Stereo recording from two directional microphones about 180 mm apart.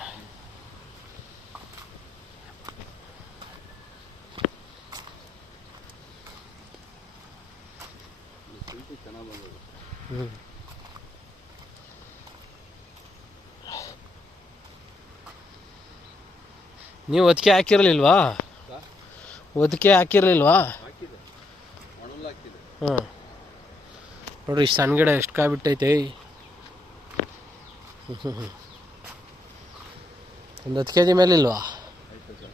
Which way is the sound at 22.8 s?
Centre (ahead or behind).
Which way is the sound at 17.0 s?
5° right (ahead or behind).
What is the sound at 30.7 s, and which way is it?
Speech, 25° right (ahead or behind).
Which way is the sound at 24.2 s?
20° right (ahead or behind).